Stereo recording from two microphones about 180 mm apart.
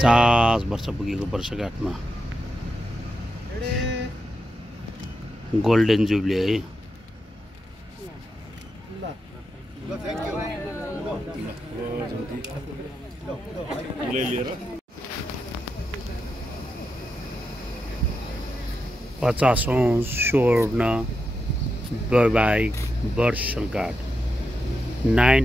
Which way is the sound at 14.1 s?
45° right (ahead or behind).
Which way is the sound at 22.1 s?
5° right (ahead or behind).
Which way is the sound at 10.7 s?
15° left (ahead or behind).